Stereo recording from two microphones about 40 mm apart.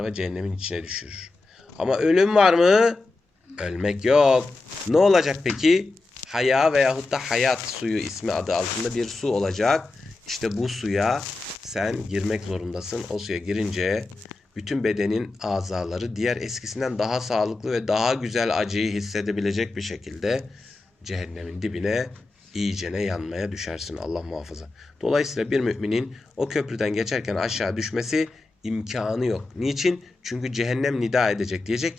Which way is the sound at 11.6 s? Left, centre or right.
Centre.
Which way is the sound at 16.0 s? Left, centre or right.
Centre.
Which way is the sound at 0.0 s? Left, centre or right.
Centre.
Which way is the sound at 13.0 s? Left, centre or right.
Centre.